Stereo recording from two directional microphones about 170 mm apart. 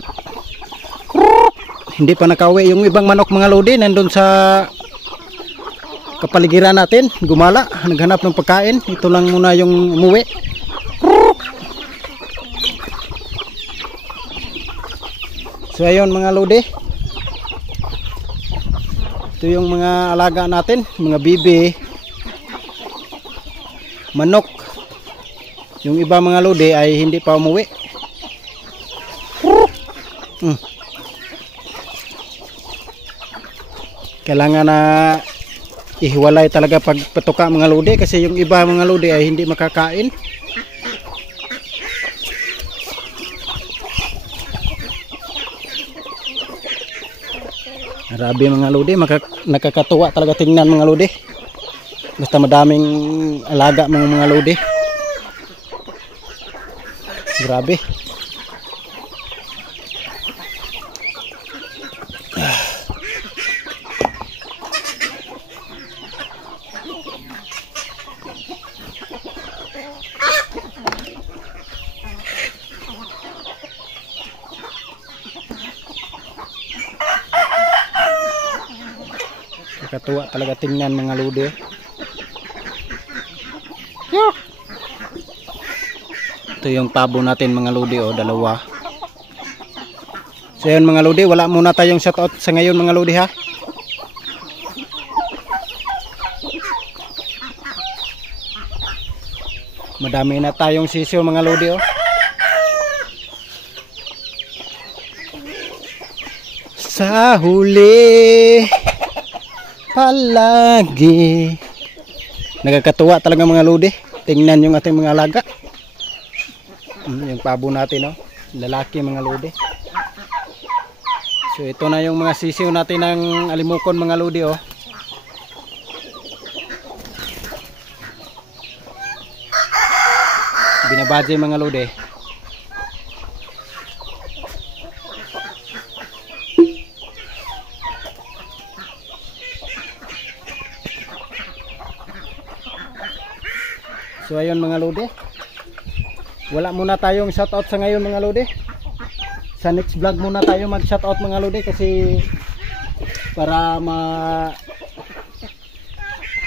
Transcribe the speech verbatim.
Hindi pa nakauwi yung ibang manok mga lodi, nandun sa kapaligiran natin, gumala, naghanap ng pagkain. Ito lang muna yung umuwi. So ayun mga lodi, ito yung mga alaga natin, mga bibi, manok. Yung iba mga lodi ay hindi pa umuwi. Hmm. Kailangan na ihiwalay talaga pag patuka mga lodi, kasi yung iba mga lodi ay hindi makakain. Grabe mga lodi, nakakatuwa talaga tingnan mga lodi. Basta madaming alaga mga mga lodi. Grabe. Nakakatuwa talaga tingnan mga lodi. Ito yung pabo natin mga lodi, oh, dalawa. So yun mga lodi, wala muna tayong shoutout sa ngayon mga lodi ha. Madami na tayong sisiyo mga lodi, oh. Sa huli palagi. Nagkakatuwa talaga mga lodi. Tingnan yung ating mga alaga. Yung pabo natin, oh, lalaki mga lodi. So ito na yung mga sisiw natin ng alimukon mga lodi, oh. Binabadya mga lodi. So ayun mga lodi, wala muna tayong shoutout sa ngayon mga lodi. Sa next vlog muna tayo mag shoutout mga lodi, kasi para ma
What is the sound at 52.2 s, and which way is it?
Speech, 10° left (ahead or behind).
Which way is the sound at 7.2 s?
10° left (ahead or behind).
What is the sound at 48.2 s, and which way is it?
Speech, 30° right (ahead or behind).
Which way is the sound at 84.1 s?
5° left (ahead or behind).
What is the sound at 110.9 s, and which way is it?
Speech, 5° left (ahead or behind).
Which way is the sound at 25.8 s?
15° right (ahead or behind).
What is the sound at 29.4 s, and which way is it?
Chicken, 20° right (ahead or behind).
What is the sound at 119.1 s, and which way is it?
Speech, 10° left (ahead or behind).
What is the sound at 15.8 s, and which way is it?
Speech, 20° left (ahead or behind).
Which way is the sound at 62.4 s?
50° left (ahead or behind).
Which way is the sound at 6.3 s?
20° left (ahead or behind).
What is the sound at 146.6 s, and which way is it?
Speech, 5° left (ahead or behind).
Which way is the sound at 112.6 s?
Centre (ahead or behind).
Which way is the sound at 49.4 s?
25° left (ahead or behind).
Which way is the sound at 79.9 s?
5° right (ahead or behind).